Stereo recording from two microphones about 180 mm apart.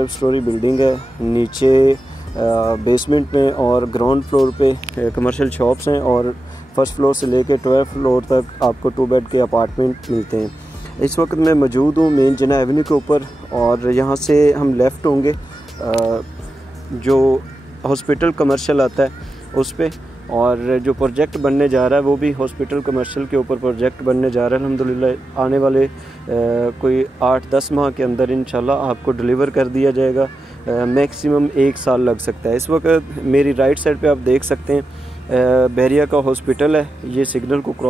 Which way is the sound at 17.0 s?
Centre (ahead or behind).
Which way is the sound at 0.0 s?
25° left (ahead or behind).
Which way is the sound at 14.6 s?
20° left (ahead or behind).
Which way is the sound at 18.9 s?
Centre (ahead or behind).